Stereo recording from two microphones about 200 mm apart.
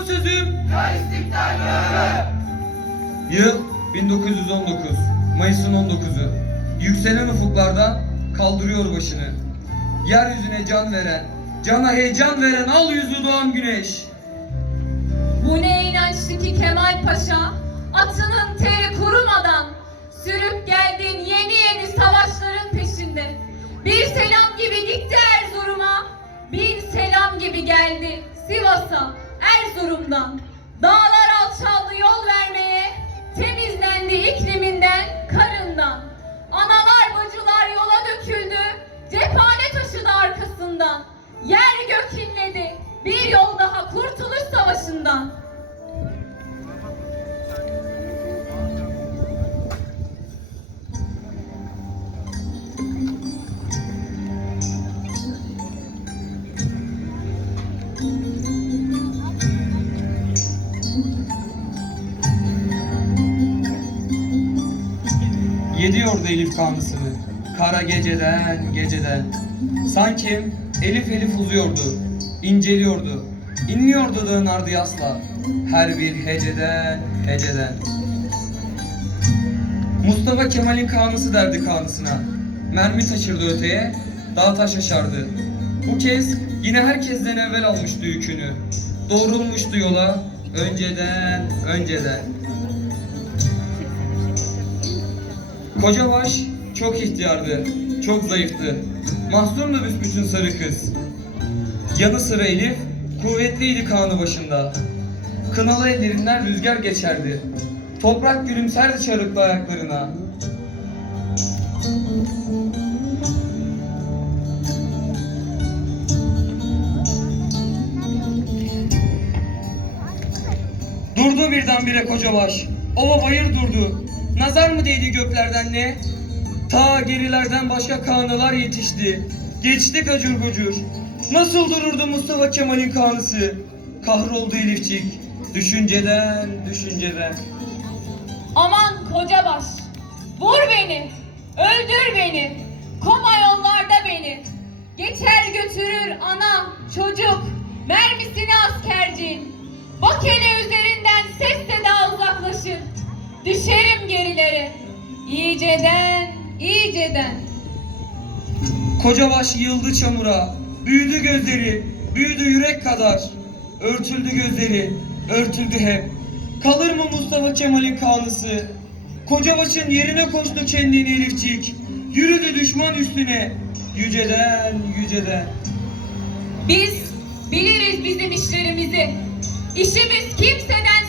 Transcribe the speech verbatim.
Sözüm ya istiklal göre. Yıl bin dokuz yüz on dokuz, Mayıs'ın on dokuzu. Yükselen ufuklardan kaldırıyor başını. Yeryüzüne can veren, cana heyecan veren al yüzü doğan güneş. Bu ne inançlı ki Kemal Paşa, atının teri kurumadan sürüp geldin yeni yeni savaşların peşinde. Bir selam gibi gitti Erzurum'a, bin selam gibi geldi Sivas'a. Erzurum'dan dağlar alçaldı yol vermeye, temizlendi ikliminden, karından. Analar bacılar yola döküldü, cephane taşıdı arkasından. Yer gök inledi, bir yol daha Kurtuluş Savaşı'ndan. Yediyordu Elif kanısını, kara geceden geceden. Sanki elif elif uzuyordu, inceliyordu, inliyordu dağın ardı yasla, her bir heceden heceden. Mustafa Kemal'in kanısı derdi kanısına, mermi taşırdı öteye, dağ taş aşardı. Bu kez yine herkesten evvel almıştı yükünü, doğrulmuştu yola önceden önceden. Kocabaş çok ihtiyardı, çok zayıftı. Mahzundu büsbütün sarı kız. Yanı sıra Elif kuvvetliydi kanı başında. Kınalı ellerinden rüzgar geçerdi. Toprak gülümserdi çarıklı ayaklarına. Durdu birdenbire Kocabaş. Ova bayır durdu. Nazar mı değdi göklerden ne? Ta gerilerden başka kanılar yetişti. Geçti gacur gucur. Nasıl dururdu Mustafa Kemal'in kanısı? Kahroldu Elifçik. Düşünceden, düşünceden. Aman Kocabaş, vur beni, öldür beni, koma yollarda beni. Geçer götürür ana, çocuk, mermisini askerciğin. Bak hele üzerinden ses seda uzaklaşır. Düşerim gerilere, iyiceden, iyiceden. Kocabaş yıldı çamura, büyüdü gözleri, büyüdü yürek kadar. Örtüldü gözleri, örtüldü hep. Kalır mı Mustafa Kemal'in kanısı? Kocabaş'ın yerine koştu kendini Elifçik. Yürüdü düşman üstüne, yüceden, yüceden. Biz biliriz bizim işlerimizi. İşimiz kimseden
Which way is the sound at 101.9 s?
55° left (ahead or behind).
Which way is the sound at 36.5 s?
55° left (ahead or behind).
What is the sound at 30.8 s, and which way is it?
Speech, 60° left (ahead or behind).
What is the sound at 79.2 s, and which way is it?
Music, 50° left (ahead or behind).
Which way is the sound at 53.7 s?
40° left (ahead or behind).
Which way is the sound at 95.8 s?
60° left (ahead or behind).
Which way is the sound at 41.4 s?
60° left (ahead or behind).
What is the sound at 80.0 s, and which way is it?
A man's voice, 50° left (ahead or behind).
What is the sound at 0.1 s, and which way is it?
Music, 65° left (ahead or behind).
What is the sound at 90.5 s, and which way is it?
A man's voice, 60° left (ahead or behind).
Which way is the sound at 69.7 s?
45° left (ahead or behind).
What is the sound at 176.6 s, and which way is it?
A man's voice, 50° left (ahead or behind).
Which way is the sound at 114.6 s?
30° left (ahead or behind).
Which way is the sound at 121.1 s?
50° left (ahead or behind).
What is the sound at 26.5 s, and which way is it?
Music, 55° left (ahead or behind).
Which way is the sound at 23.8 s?
55° left (ahead or behind).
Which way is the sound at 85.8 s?
80° left.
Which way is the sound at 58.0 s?
60° left (ahead or behind).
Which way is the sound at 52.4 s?
35° left (ahead or behind).